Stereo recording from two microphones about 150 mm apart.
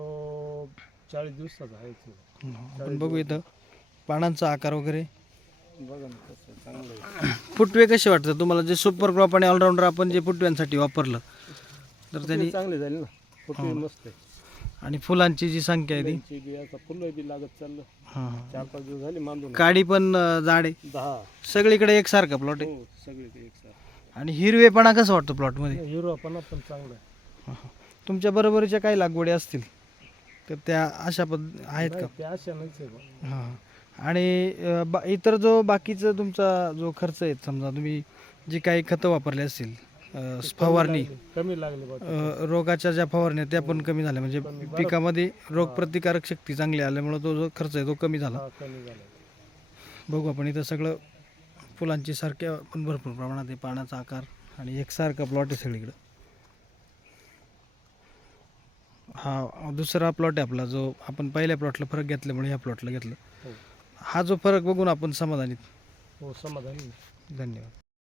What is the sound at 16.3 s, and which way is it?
Speech, 45° left (ahead or behind).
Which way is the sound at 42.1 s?
Centre (ahead or behind).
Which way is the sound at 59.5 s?
5° left (ahead or behind).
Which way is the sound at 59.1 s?
10° right (ahead or behind).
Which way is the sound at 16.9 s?
55° left (ahead or behind).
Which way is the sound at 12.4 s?
20° left (ahead or behind).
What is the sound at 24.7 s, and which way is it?
Speech, 30° right (ahead or behind).